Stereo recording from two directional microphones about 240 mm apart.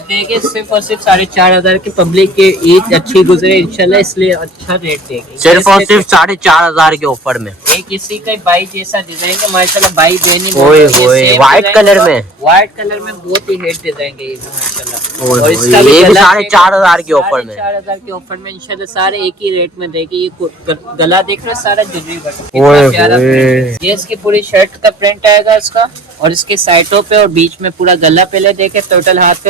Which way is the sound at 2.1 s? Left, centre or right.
Centre.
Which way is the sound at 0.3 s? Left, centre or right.
Centre.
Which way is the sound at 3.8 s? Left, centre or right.
Right.